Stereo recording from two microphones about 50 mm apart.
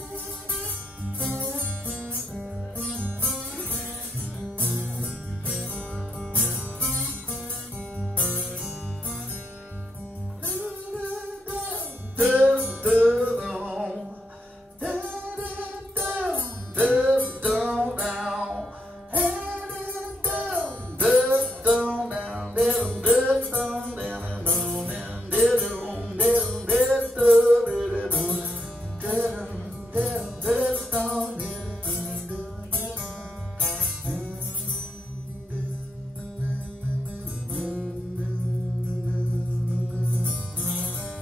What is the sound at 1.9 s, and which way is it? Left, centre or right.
Music, right.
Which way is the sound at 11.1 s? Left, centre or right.
Right.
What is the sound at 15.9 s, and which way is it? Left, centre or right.
Music, right.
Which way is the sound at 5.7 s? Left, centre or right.
Left.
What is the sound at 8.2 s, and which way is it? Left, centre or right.
Music, right.